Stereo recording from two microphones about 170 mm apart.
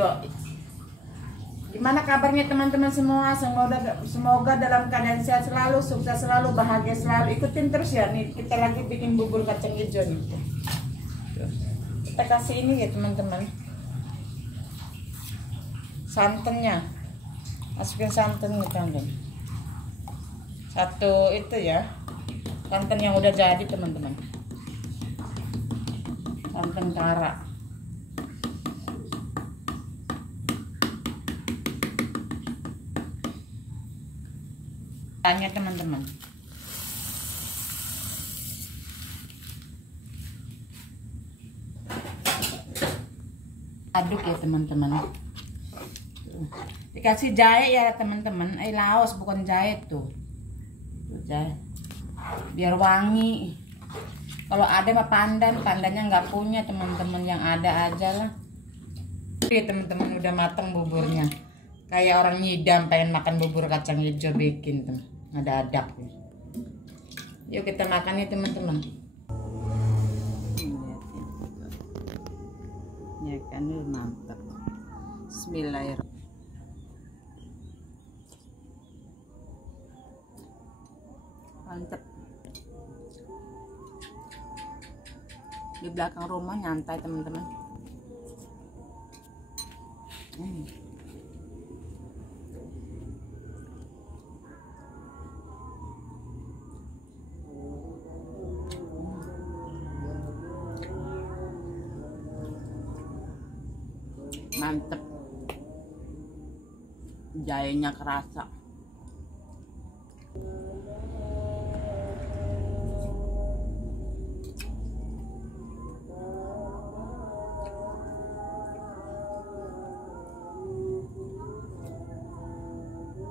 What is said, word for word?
Gimana kabarnya teman-teman semua? Semoga semoga dalam keadaan sehat selalu, sukses selalu, bahagia selalu. Ikutin terus ya nih, kita lagi bikin bubur kacang hijau nih. Kita kasih ini ya teman-teman, santannya, masukin santan nih teman-teman. Satu itu ya, santan yang udah jadi teman-teman, santan kara. Tanya teman-teman, aduk ya teman-teman. Dikasih jahe ya teman-teman, eh laos bukan jahe tuh, tuh jahe biar wangi. Kalau ada mah pandan, pandannya nggak punya teman-teman, yang ada aja lah. Oke teman-teman, udah mateng buburnya, kayak orang nyidam pengen makan bubur kacang hijau bikin tuh, ada adab. Yuk kita makan nih teman-teman. Ya kan, mantap. Bismillahirrahmanirrahim. Mantap. Di belakang rumah nyantai teman-teman. Hmm. Mantep, jahenya kerasa.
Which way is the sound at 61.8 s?
70° left (ahead or behind).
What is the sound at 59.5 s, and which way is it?
Speech, 70° left (ahead or behind).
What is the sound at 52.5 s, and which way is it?
A woman's voice, 60° left (ahead or behind).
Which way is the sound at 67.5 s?
75° left (ahead or behind).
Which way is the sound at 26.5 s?
55° left (ahead or behind).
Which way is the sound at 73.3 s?
20° left (ahead or behind).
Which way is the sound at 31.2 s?
50° left (ahead or behind).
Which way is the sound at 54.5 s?
60° left (ahead or behind).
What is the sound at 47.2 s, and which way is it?
A woman's voice, 60° left (ahead or behind).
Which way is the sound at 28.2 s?
45° left (ahead or behind).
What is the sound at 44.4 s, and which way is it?
Speech, 40° left (ahead or behind).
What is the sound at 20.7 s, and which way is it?
A woman's voice, 70° left (ahead or behind).